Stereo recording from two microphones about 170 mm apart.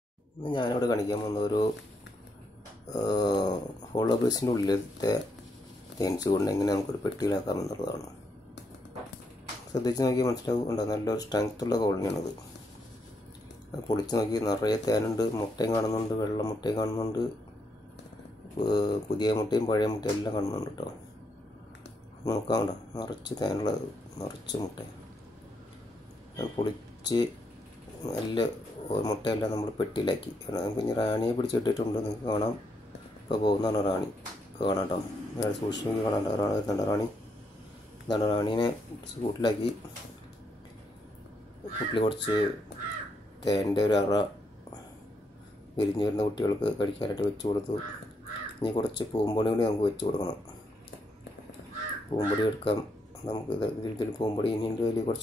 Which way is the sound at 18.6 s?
25° left (ahead or behind).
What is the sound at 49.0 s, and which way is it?
Speech, 25° left (ahead or behind).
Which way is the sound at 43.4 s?
25° left (ahead or behind).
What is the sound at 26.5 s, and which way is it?
Speech, 25° left (ahead or behind).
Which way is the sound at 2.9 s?
25° left (ahead or behind).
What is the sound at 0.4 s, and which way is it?
Speech, 30° left (ahead or behind).